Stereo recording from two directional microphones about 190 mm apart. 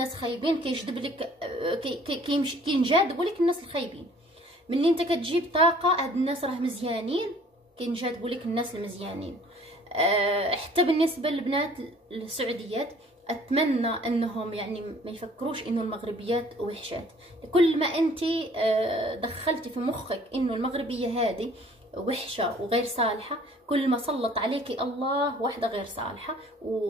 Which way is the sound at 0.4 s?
25° right (ahead or behind).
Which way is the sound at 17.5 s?
30° right (ahead or behind).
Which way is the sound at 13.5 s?
30° right (ahead or behind).